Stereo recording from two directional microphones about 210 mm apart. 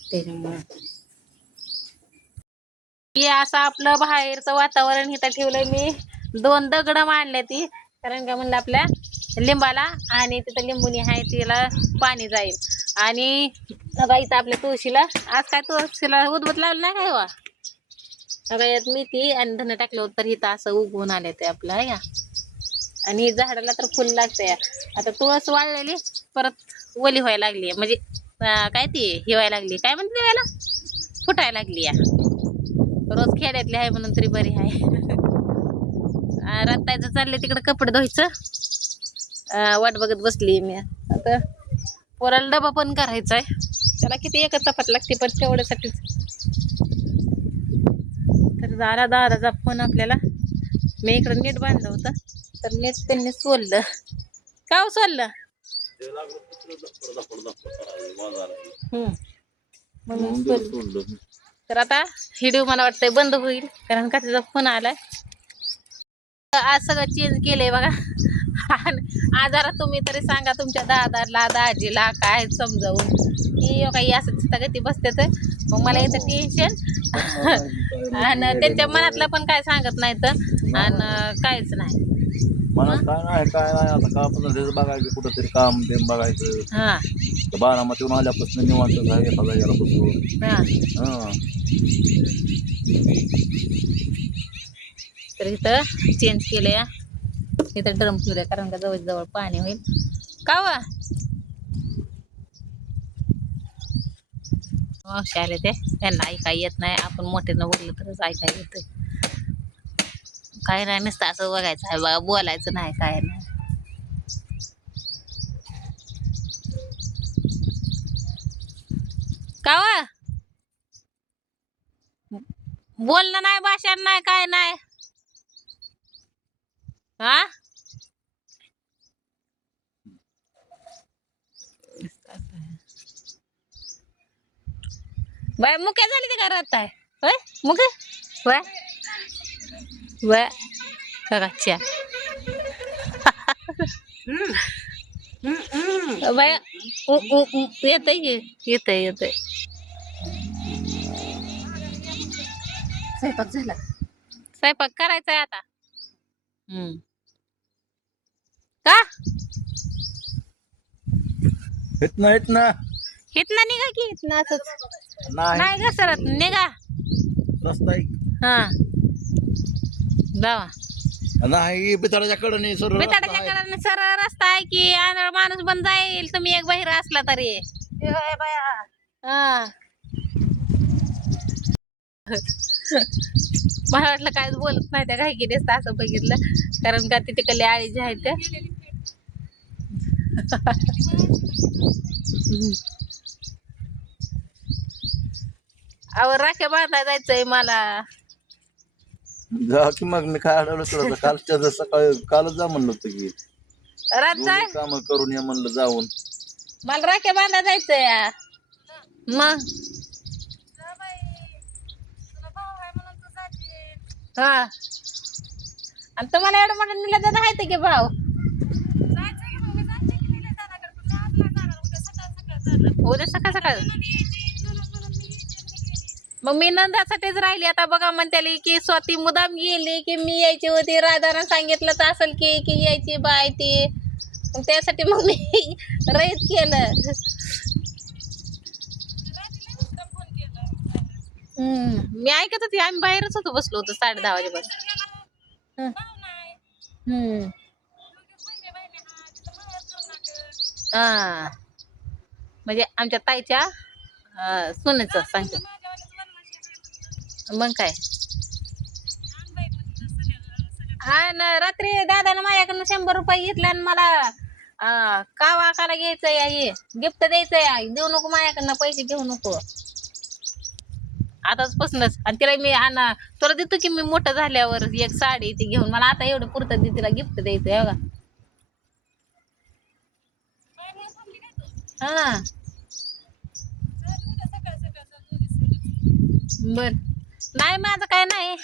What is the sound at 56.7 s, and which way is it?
Speech, 40° left (ahead or behind).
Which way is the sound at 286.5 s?
40° right (ahead or behind).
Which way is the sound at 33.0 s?
Centre (ahead or behind).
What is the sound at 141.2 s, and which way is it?
Speech, centre (ahead or behind).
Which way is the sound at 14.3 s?
5° right (ahead or behind).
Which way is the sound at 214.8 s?
5° left (ahead or behind).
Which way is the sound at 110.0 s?
50° left (ahead or behind).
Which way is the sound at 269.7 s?
35° right (ahead or behind).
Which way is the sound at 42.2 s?
5° left (ahead or behind).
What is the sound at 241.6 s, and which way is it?
A woman's voice, centre (ahead or behind).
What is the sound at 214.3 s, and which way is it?
Speech, 10° right (ahead or behind).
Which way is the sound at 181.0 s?
55° left (ahead or behind).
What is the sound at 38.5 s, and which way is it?
Insect, 20° right (ahead or behind).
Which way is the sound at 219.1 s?
15° left (ahead or behind).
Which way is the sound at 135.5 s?
25° left (ahead or behind).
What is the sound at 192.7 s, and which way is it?
Bird, 30° right (ahead or behind).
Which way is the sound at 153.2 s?
5° right (ahead or behind).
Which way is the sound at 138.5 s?
10° left (ahead or behind).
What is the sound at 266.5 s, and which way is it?
Speech, 10° right (ahead or behind).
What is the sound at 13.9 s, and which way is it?
Speech, 15° right (ahead or behind).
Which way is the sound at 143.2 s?
5° left (ahead or behind).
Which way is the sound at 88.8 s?
10° left (ahead or behind).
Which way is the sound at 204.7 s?
15° left (ahead or behind).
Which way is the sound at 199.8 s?
10° left (ahead or behind).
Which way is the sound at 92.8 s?
45° right (ahead or behind).